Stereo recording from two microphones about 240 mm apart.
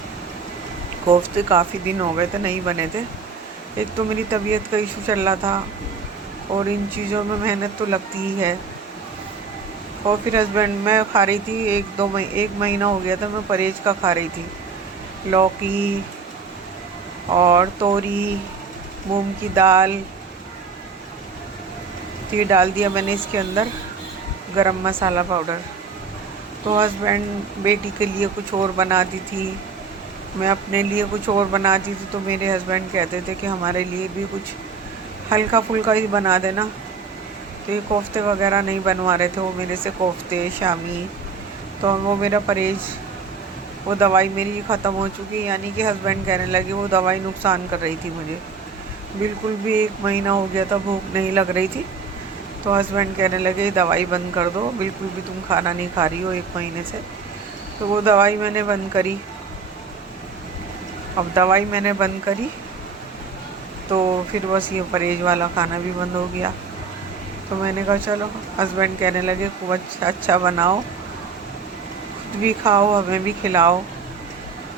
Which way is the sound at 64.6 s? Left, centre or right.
Centre.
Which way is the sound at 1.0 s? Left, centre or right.
Right.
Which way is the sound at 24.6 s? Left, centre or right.
Centre.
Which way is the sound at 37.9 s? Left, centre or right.
Centre.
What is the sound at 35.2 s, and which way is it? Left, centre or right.
Speech, centre.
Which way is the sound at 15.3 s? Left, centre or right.
Centre.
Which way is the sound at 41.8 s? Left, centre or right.
Centre.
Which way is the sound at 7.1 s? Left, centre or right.
Centre.